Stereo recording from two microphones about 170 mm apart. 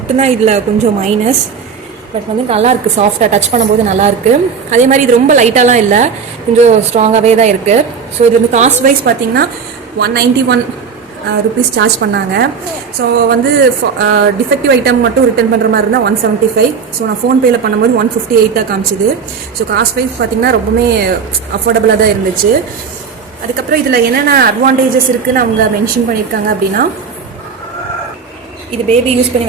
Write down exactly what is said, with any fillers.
மட்டும்தான் இதில் கொஞ்சம் மைனஸ். பட் வந்து நல்லாயிருக்கு, சாஃப்டாக டச் பண்ணும்போது நல்லாயிருக்கு. அதே மாதிரி இது ரொம்ப லைட்டாலாம் இல்லை, கொஞ்சம் ஸ்ட்ராங்காகவே தான் இருக்குது. ஸோ இது வந்து காஸ்ட் வைஸ் பார்த்தீங்கன்னா one ninety one rupees charge பண்ணாங்க. ஸோ வந்து டிஃபெக்டிவ் ஐட்டம் மட்டும் ரிட்டர்ன் பண்ணுற மாதிரி இருந்தால் ஒன் செவன்ட்டி ஃபைவ். ஸோ நான் ஃபோன்பேயில் பண்ணும்போது ஒன் ஃபிஃப்டி எயிட் தான் காமிச்சிது. ஸோ காஸ்ட் வைஸ் பார்த்தீங்கன்னா ரொம்பவே அஃபோர்டபுளாக தான் இருந்துச்சு. அதுக்கப்புறம் இதில் என்னென்ன அட்வான்டேஜஸ் இருக்குதுன்னு அவங்க மென்ஷன் பண்ணியிருக்காங்க அப்படின்னா, இது பேபி யூஸ் பண்ணி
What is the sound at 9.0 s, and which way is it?
A woman's voice, 70° right (ahead or behind).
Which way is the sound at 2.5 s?
40° right (ahead or behind).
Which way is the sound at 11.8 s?
75° right (ahead or behind).